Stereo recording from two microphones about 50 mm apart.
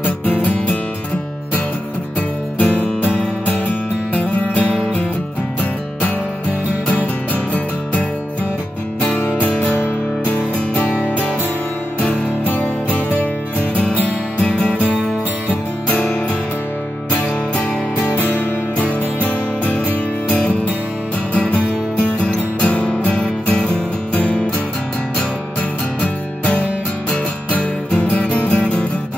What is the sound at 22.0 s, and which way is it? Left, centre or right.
Music, left.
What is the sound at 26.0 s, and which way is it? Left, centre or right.
Music, left.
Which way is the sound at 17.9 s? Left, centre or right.
Left.